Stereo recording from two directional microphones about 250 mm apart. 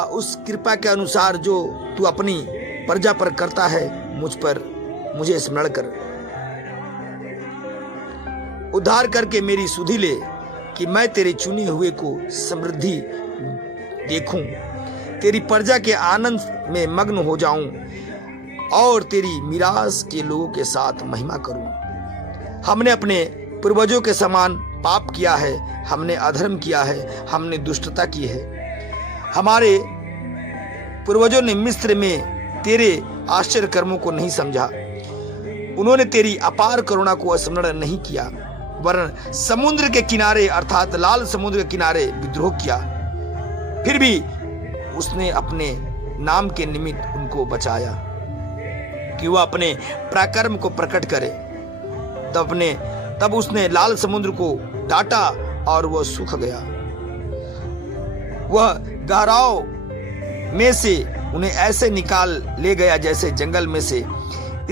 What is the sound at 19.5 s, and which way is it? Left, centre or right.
Speech, centre.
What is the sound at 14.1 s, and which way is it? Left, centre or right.
Speech, centre.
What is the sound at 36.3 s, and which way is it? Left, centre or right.
Speech, centre.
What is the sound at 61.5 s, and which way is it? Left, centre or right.
Speech, centre.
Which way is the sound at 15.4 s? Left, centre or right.
Centre.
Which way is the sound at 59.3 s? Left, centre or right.
Centre.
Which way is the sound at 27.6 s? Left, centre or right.
Centre.